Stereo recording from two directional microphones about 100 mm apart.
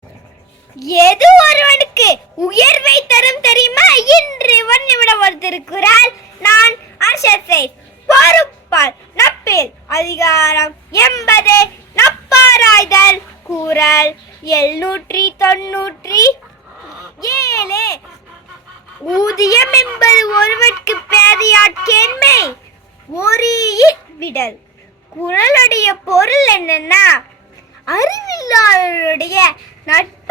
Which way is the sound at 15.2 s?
30° left (ahead or behind).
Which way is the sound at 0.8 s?
30° left (ahead or behind).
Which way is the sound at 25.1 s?
25° left (ahead or behind).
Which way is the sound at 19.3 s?
35° left (ahead or behind).